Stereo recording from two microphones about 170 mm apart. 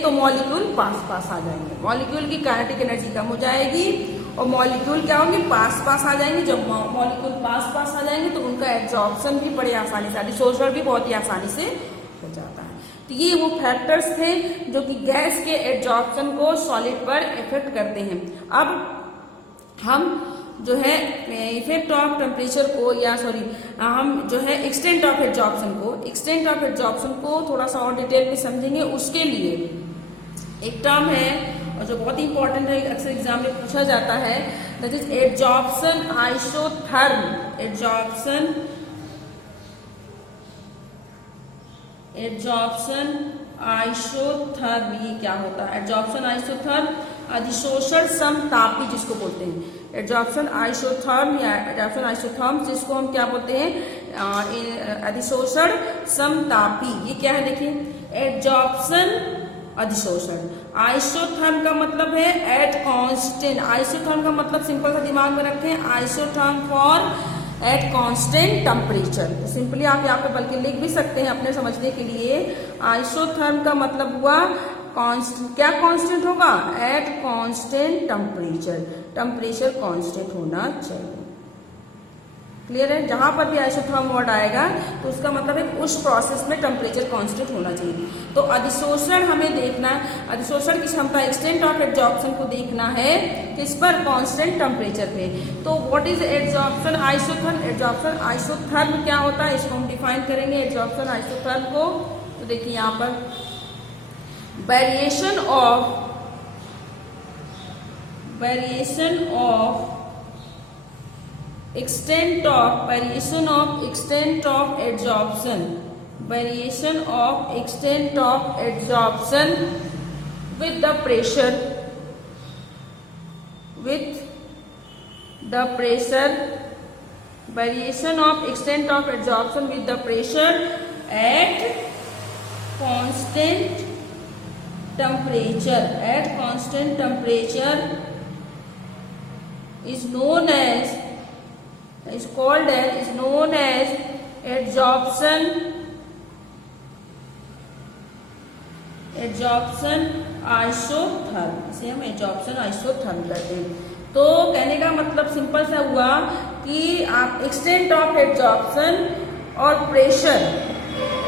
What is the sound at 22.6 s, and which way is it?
A woman's voice, 30° left (ahead or behind).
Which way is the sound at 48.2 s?
15° left (ahead or behind).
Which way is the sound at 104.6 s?
15° left (ahead or behind).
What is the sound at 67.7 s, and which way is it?
A woman's voice, 25° left (ahead or behind).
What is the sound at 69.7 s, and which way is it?
A woman's voice, 15° left (ahead or behind).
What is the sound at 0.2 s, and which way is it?
A woman's voice, 15° left (ahead or behind).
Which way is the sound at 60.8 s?
35° left (ahead or behind).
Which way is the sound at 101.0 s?
5° left (ahead or behind).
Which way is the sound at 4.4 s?
20° left (ahead or behind).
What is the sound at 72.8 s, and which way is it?
A woman's voice, 25° left (ahead or behind).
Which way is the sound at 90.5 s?
30° left (ahead or behind).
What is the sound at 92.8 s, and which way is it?
A woman's voice, 25° left (ahead or behind).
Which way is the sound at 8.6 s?
15° left (ahead or behind).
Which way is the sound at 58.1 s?
35° left (ahead or behind).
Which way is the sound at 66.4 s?
35° left (ahead or behind).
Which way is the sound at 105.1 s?
Centre (ahead or behind).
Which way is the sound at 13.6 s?
15° left (ahead or behind).